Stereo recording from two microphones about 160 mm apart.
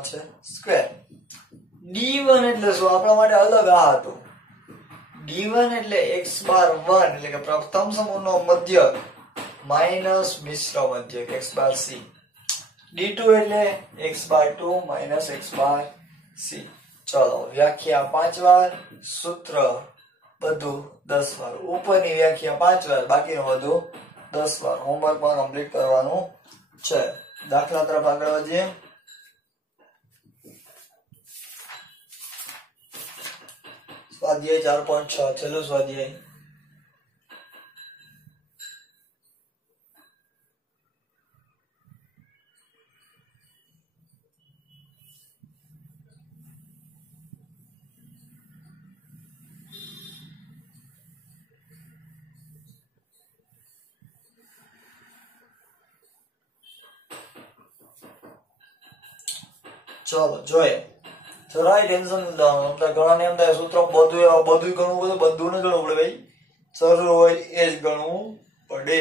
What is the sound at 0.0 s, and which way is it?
Speech, 15° left (ahead or behind).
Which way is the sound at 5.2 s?
10° left (ahead or behind).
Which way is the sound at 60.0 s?
20° left (ahead or behind).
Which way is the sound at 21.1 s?
15° left (ahead or behind).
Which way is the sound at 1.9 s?
10° left (ahead or behind).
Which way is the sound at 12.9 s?
10° right (ahead or behind).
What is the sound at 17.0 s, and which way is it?
A man's voice, 10° left (ahead or behind).